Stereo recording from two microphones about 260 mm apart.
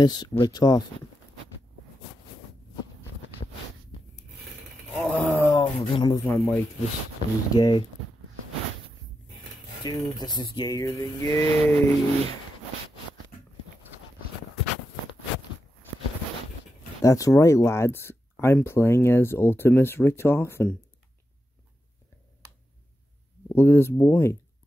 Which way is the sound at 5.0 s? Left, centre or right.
Centre.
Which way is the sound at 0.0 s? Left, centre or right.
Centre.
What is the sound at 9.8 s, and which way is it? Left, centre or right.
Speech, centre.